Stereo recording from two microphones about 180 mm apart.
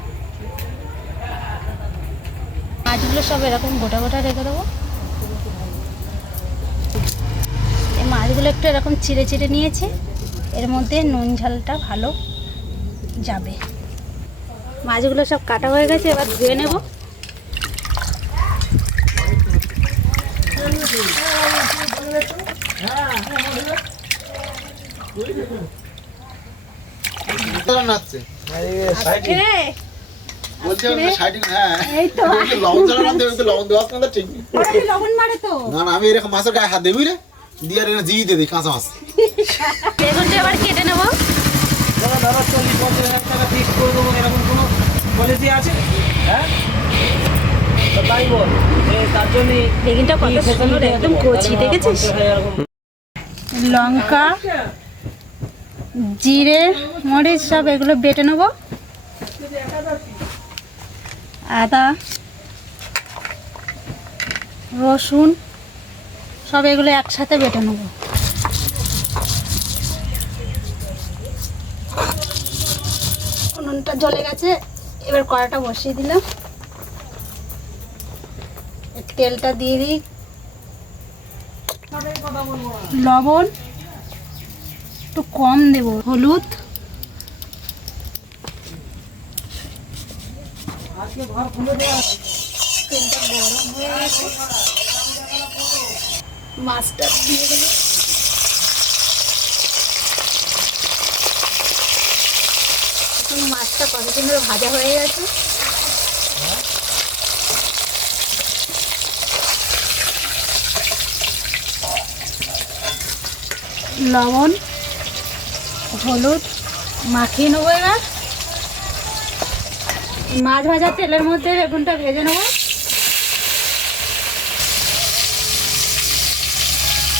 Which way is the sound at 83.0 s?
10° right (ahead or behind).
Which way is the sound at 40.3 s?
5° left (ahead or behind).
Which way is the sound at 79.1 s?
5° left (ahead or behind).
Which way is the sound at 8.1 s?
5° left (ahead or behind).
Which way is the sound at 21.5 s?
5° right (ahead or behind).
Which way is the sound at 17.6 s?
Centre (ahead or behind).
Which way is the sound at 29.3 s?
20° right (ahead or behind).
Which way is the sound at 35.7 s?
30° right (ahead or behind).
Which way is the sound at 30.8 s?
10° right (ahead or behind).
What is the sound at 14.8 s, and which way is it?
Speech, 20° left (ahead or behind).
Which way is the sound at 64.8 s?
10° right (ahead or behind).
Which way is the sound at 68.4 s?
5° right (ahead or behind).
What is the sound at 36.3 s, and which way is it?
A man's voice, 45° right (ahead or behind).